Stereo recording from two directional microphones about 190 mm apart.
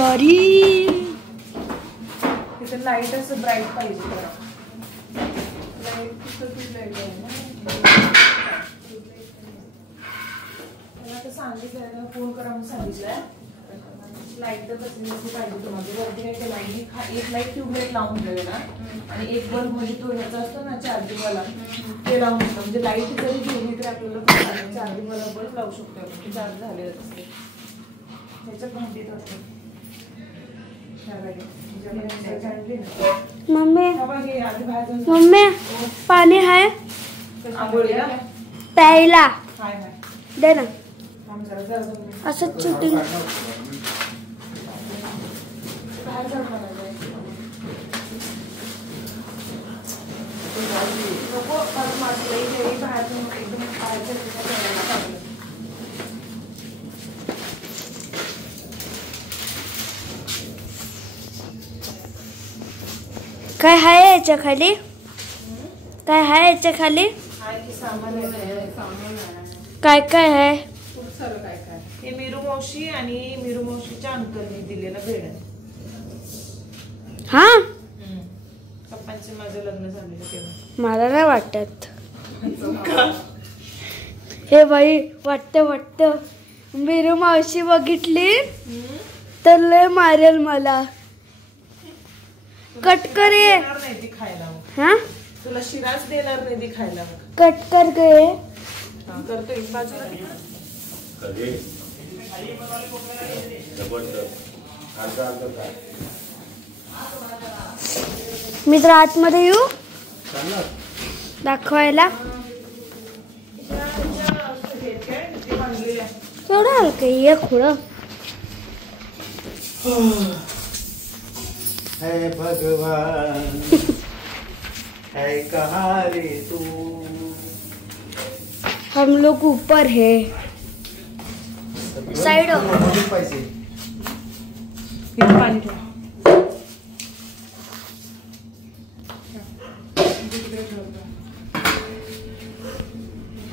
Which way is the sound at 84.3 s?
10° right (ahead or behind).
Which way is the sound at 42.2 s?
25° right (ahead or behind).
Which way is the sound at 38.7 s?
5° left (ahead or behind).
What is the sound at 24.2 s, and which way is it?
A child's voice, centre (ahead or behind).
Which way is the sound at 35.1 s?
5° right (ahead or behind).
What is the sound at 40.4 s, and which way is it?
A woman's voice, 10° right (ahead or behind).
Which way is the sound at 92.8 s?
5° left (ahead or behind).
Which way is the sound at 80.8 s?
5° right (ahead or behind).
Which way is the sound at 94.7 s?
5° left (ahead or behind).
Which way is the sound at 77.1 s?
10° right (ahead or behind).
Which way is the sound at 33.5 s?
25° left (ahead or behind).